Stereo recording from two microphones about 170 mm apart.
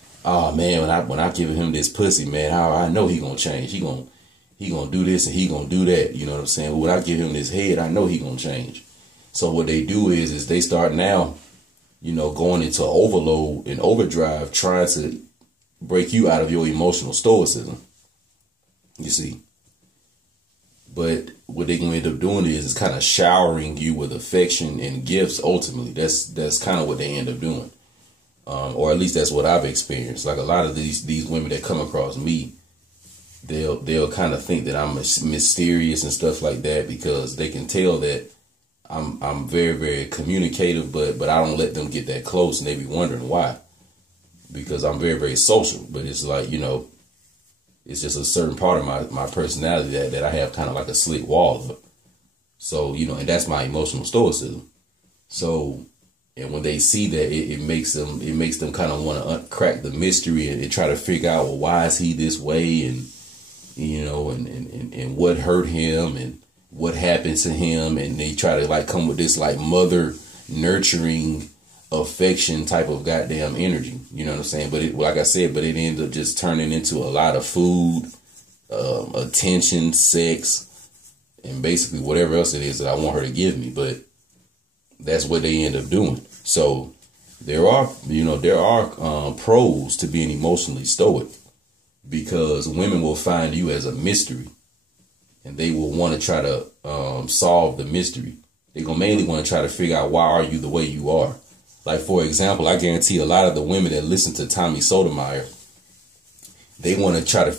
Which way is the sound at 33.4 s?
25° left (ahead or behind).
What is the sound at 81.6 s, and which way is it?
Speech, 25° left (ahead or behind).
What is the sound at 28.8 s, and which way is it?
Speech, 25° left (ahead or behind).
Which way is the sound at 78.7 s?
30° left (ahead or behind).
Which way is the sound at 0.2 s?
30° left (ahead or behind).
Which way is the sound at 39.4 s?
25° left (ahead or behind).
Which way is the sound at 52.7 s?
25° left (ahead or behind).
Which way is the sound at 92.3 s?
25° left (ahead or behind).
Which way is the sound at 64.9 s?
25° left (ahead or behind).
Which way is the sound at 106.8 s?
25° left (ahead or behind).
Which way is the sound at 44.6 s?
25° left (ahead or behind).